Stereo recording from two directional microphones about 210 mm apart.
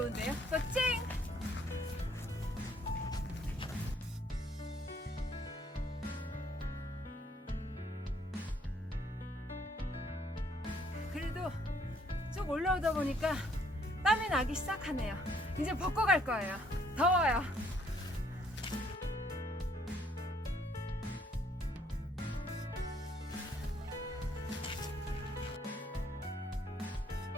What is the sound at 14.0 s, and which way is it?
Music, centre (ahead or behind).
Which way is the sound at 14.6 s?
5° right (ahead or behind).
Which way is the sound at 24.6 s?
25° left (ahead or behind).